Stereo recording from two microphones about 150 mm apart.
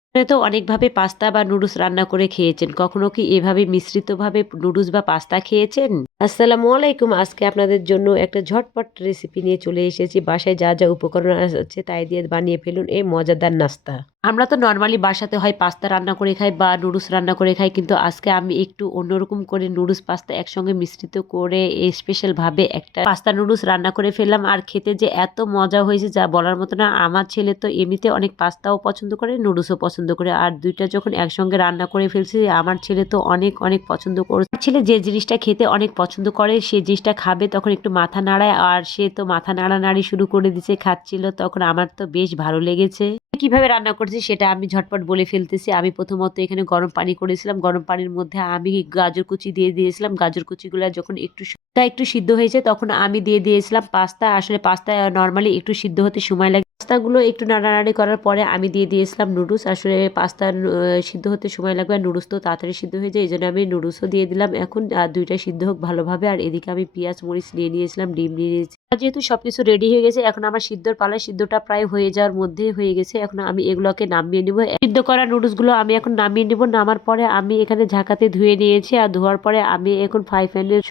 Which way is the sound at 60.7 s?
25° left (ahead or behind).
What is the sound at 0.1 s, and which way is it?
Speech, 25° left (ahead or behind).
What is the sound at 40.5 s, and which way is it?
Speech, 30° left (ahead or behind).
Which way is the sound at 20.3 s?
30° left (ahead or behind).